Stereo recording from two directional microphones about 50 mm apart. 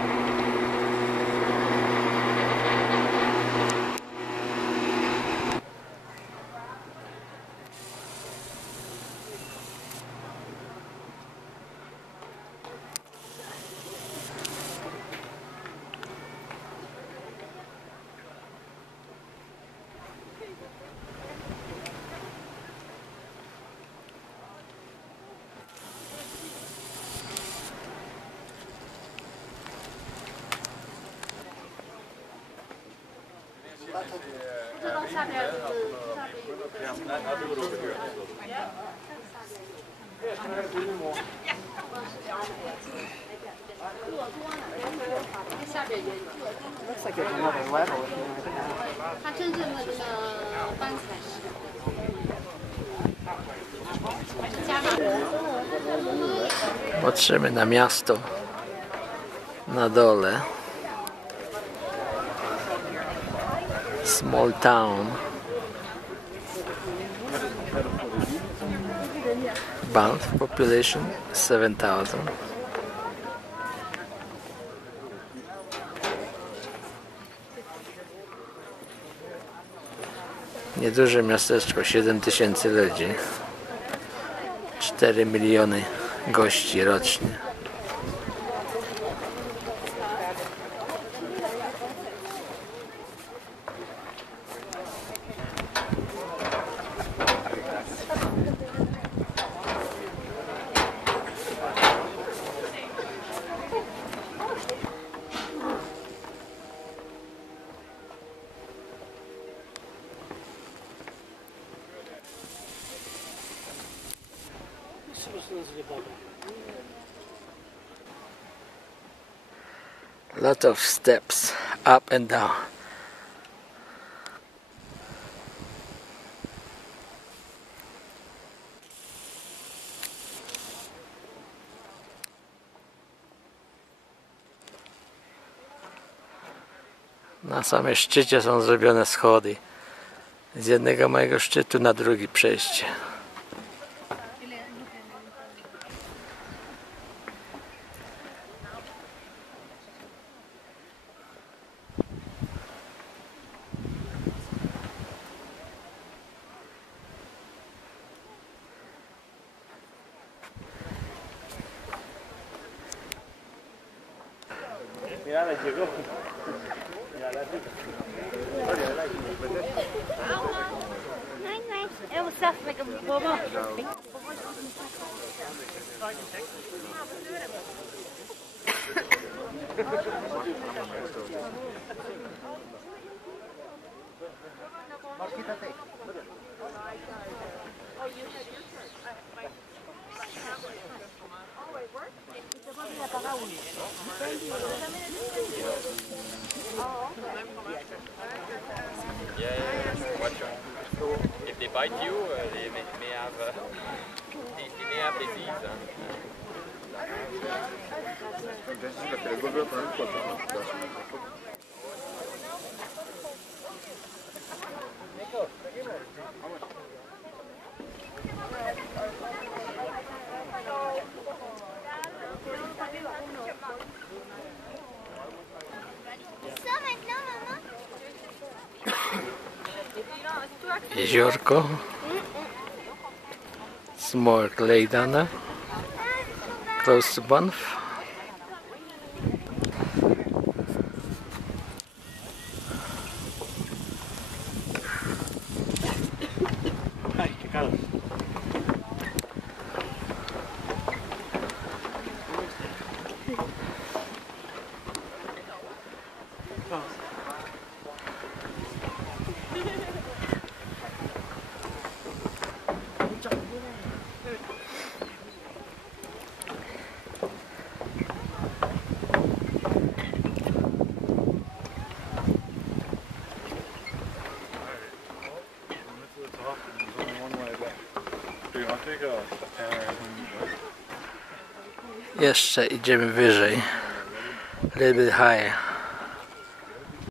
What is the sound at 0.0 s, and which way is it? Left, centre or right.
Vehicle, left.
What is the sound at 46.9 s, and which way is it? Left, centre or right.
Speech, centre.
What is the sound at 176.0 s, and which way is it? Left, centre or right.
Vehicle, centre.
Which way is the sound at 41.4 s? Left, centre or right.
Centre.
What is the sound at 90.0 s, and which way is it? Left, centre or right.
Run, left.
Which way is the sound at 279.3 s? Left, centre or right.
Right.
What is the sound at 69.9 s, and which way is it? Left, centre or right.
A man's voice, centre.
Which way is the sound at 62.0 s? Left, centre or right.
Centre.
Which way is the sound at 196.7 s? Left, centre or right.
Centre.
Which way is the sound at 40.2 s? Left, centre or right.
Centre.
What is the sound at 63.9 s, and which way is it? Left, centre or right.
Speech, centre.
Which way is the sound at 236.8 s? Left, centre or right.
Centre.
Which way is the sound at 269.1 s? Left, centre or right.
Right.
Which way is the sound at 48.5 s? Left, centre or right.
Centre.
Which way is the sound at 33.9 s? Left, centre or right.
Centre.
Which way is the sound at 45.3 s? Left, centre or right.
Centre.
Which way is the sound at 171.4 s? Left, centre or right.
Right.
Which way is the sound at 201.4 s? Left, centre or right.
Left.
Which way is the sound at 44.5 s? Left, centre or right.
Centre.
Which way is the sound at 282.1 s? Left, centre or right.
Centre.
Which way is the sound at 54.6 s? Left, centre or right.
Centre.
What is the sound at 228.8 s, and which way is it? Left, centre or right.
Cough, left.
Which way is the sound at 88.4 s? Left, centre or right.
Centre.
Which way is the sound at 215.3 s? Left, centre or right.
Left.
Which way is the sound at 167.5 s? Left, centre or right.
Right.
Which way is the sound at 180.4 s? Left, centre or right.
Centre.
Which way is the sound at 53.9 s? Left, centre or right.
Centre.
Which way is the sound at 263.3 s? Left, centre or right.
Left.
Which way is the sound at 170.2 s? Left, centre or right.
Right.